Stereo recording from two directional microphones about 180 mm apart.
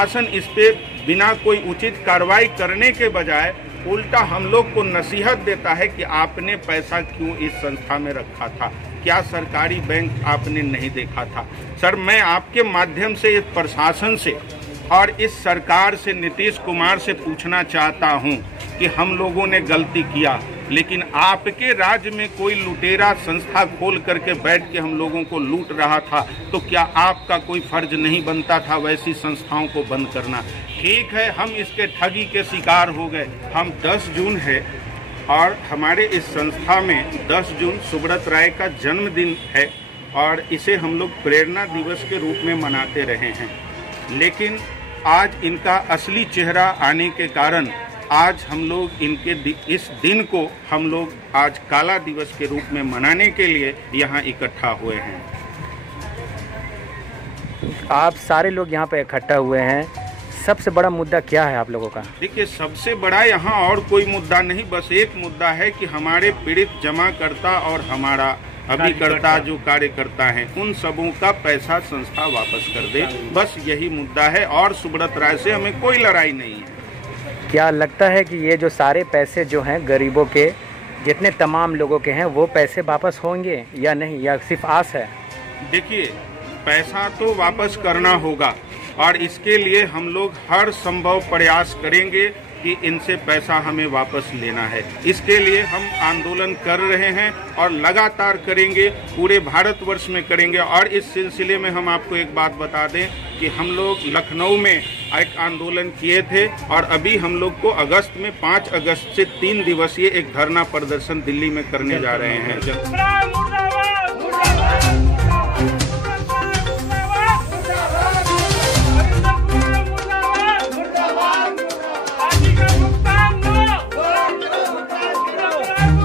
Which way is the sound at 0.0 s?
20° left (ahead or behind).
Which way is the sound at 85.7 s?
20° left (ahead or behind).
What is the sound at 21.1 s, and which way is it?
A man's voice, 5° left (ahead or behind).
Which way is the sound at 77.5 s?
10° left (ahead or behind).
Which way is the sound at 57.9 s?
Centre (ahead or behind).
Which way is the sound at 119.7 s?
Centre (ahead or behind).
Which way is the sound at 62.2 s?
20° left (ahead or behind).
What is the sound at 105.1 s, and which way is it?
A man's voice, 15° left (ahead or behind).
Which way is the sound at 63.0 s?
15° left (ahead or behind).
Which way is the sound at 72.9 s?
20° left (ahead or behind).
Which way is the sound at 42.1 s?
20° left (ahead or behind).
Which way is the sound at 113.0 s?
Centre (ahead or behind).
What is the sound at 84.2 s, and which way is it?
Speech, 10° left (ahead or behind).